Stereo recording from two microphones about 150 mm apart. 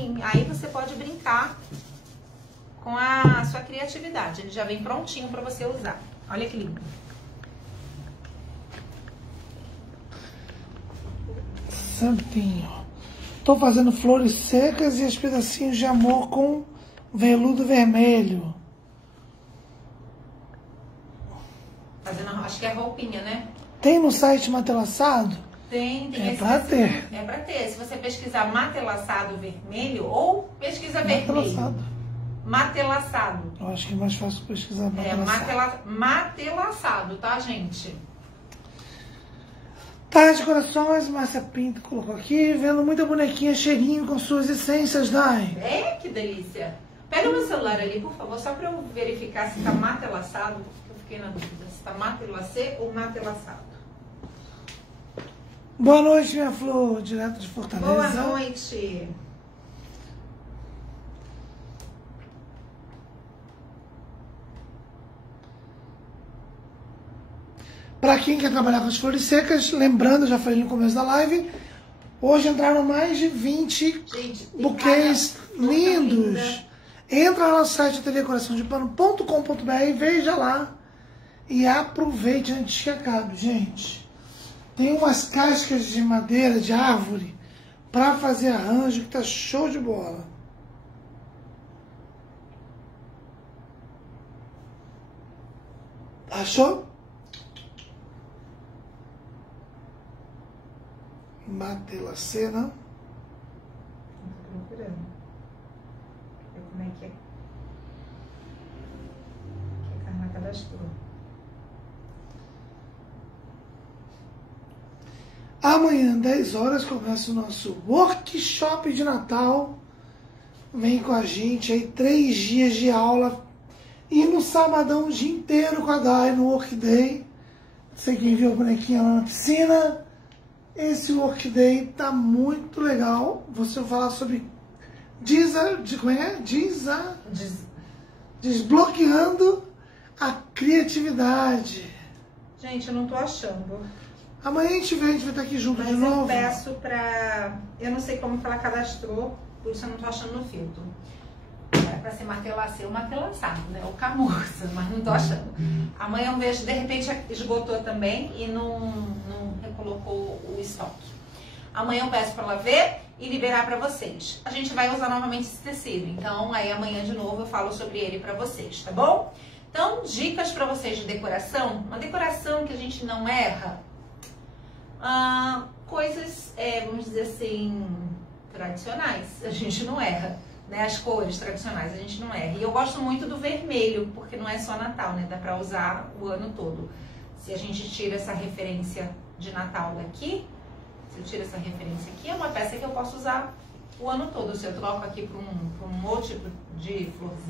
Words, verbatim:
Aí você pode brincar com a sua criatividade. Ele já vem prontinho pra você usar. Olha que lindo. Santinho. Tô fazendo flores secas e os pedacinhos de amor com veludo vermelho. Fazendo, acho que é roupinha, né? Tem no site matelaçado? Tem, tem. É pra ter. É pra ter. Se você pesquisar matelaçado vermelho ou pesquisa vermelho. Matelaçado. Matelaçado. Eu acho que é mais fácil pesquisar matelaçado. É, matela, matelaçado, tá, gente? Tarde de Corações, Márcia Pinto colocou aqui, vendo muita bonequinha cheirinho com suas essências, Dai. É, que delícia. Pega meu celular ali, por favor, só pra eu verificar se tá matelaçado, porque eu fiquei na dúvida, se tá matelacê ou matelaçado. Boa noite, minha flor, direto de Fortaleza. Boa noite. Para quem quer trabalhar com as flores secas, lembrando, já falei no começo da live, hoje entraram mais de vinte Gente, buquês lindos. Linda. Entra no nosso site ateliê coração de pano ponto com ponto br, veja lá e aproveite antes que acabe, gente. Tem umas cascas de madeira, de árvore, para fazer arranjo que tá show de bola. Achou? Matelacê, não? Tô procurando. Ver como é que é. Que a Carla cadastrou. Amanhã, dez horas, começa o nosso workshop de Natal. Vem com a gente aí, três dias de aula. E no sabadão, o dia inteiro com a Dai no Workday. Sei quem viu a bonequinha lá na piscina. Esse Workday tá muito legal. Você vai falar sobre desa, de, como é? Desa, Des... desbloqueando a criatividade. Gente, eu não tô achando. Amanhã a gente vê, a gente vai estar aqui junto. Mas de novo. Mas eu peço pra... Eu não sei como que ela cadastrou, por isso eu não tô achando no filtro. É pra ser martelacê ou martelaçado, né? Ou camurça, mas não tô achando. Amanhã eu vejo, de repente esgotou também e não, não recolocou o estoque. Amanhã eu peço pra ela ver e liberar pra vocês. A gente vai usar novamente esse tecido, então aí amanhã de novo eu falo sobre ele pra vocês, tá bom? Então, dicas pra vocês de decoração. Uma decoração que a gente não erra. Ah, coisas, é, vamos dizer assim, tradicionais. A gente não erra. Né, as cores tradicionais, a gente não erra. E eu gosto muito do vermelho, porque não é só Natal, né? Dá pra usar o ano todo. Se a gente tira essa referência de Natal daqui, se eu tiro essa referência aqui, é uma peça que eu posso usar o ano todo. Se eu troco aqui para um, pra um outro tipo de florzinha,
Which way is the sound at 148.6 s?
Centre (ahead or behind).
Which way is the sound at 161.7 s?
Centre (ahead or behind).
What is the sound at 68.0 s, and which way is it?
A woman's voice, 5° right (ahead or behind).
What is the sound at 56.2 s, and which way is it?
Speech, 15° right (ahead or behind).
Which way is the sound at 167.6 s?
Centre (ahead or behind).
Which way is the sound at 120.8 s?
10° left (ahead or behind).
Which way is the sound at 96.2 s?
Centre (ahead or behind).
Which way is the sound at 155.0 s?
Centre (ahead or behind).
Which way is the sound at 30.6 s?
Centre (ahead or behind).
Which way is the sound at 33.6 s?
10° left (ahead or behind).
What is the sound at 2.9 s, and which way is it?
Speech, centre (ahead or behind).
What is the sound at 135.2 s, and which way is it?
A woman's voice, 5° left (ahead or behind).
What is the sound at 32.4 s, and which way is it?
A woman's voice, centre (ahead or behind).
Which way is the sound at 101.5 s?
5° left (ahead or behind).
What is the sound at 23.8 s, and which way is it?
A woman's voice, 15° left (ahead or behind).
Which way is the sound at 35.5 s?
Centre (ahead or behind).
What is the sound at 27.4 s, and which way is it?
A woman's voice, centre (ahead or behind).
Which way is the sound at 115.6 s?
Centre (ahead or behind).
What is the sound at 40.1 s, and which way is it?
A woman's voice, centre (ahead or behind).